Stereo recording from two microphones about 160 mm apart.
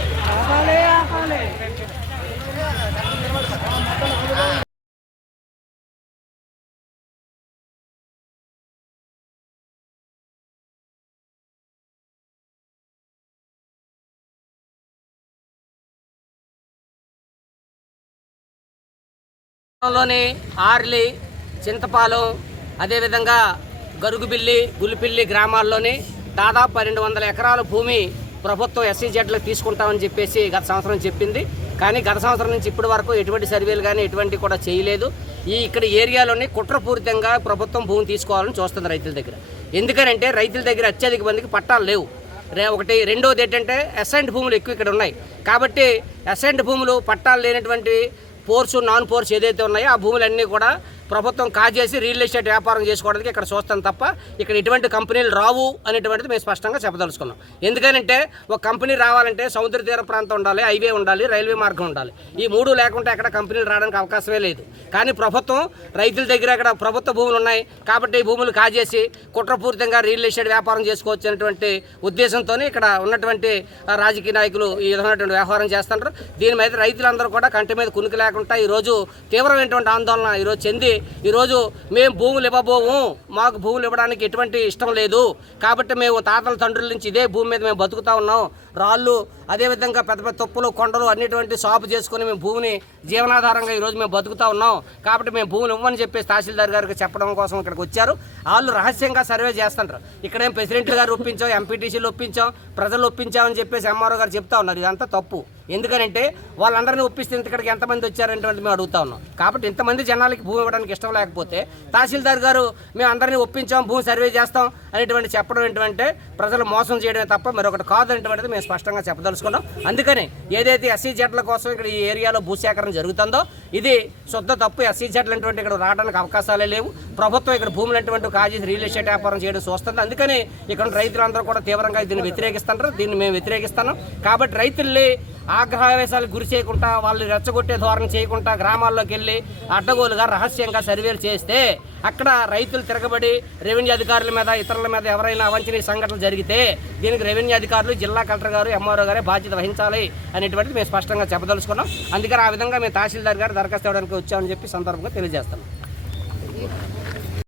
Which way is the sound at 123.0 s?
15° right (ahead or behind).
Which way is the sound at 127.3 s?
15° right (ahead or behind).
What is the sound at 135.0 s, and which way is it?
Speech, 10° right (ahead or behind).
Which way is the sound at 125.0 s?
40° right (ahead or behind).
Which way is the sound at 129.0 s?
15° right (ahead or behind).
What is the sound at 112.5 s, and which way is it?
Speech, 15° right (ahead or behind).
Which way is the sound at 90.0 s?
15° right (ahead or behind).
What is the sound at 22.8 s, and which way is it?
A man's voice, centre (ahead or behind).